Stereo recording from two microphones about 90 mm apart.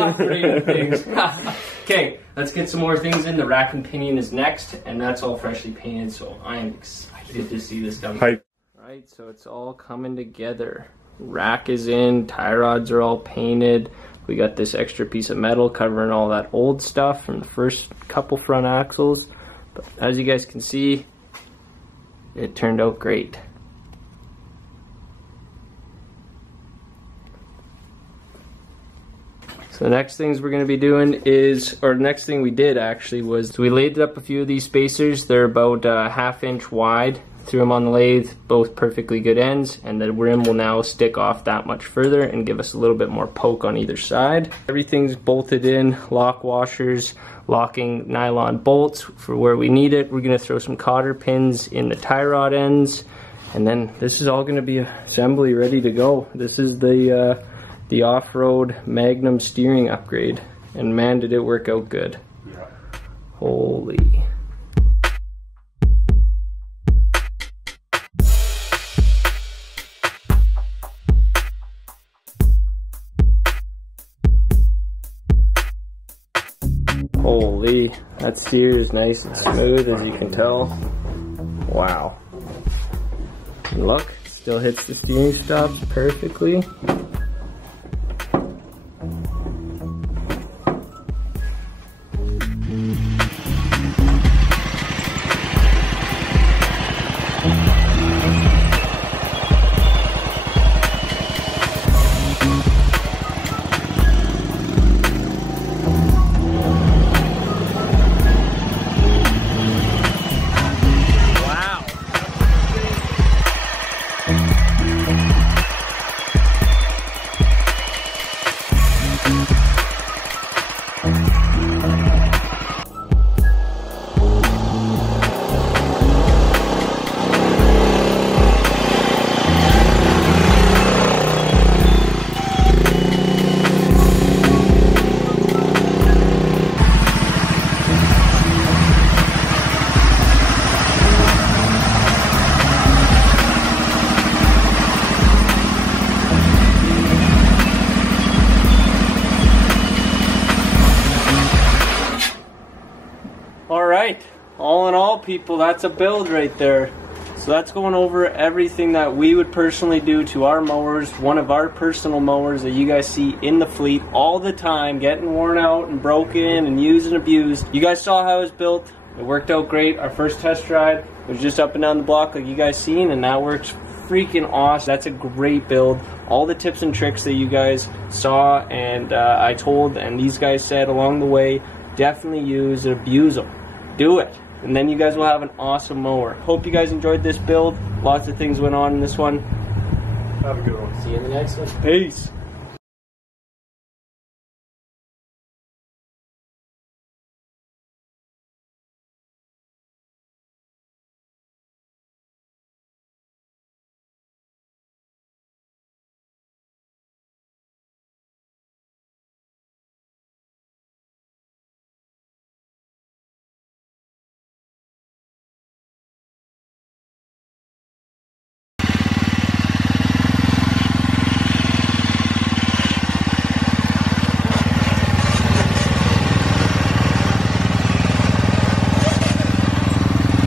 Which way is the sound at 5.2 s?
30° right (ahead or behind).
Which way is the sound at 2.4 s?
25° left (ahead or behind).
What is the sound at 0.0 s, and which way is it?
A man's voice, 20° left (ahead or behind).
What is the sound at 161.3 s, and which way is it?
Speech, 10° left (ahead or behind).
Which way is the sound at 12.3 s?
10° left (ahead or behind).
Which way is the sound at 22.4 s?
15° left (ahead or behind).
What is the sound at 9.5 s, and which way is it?
Speech, centre (ahead or behind).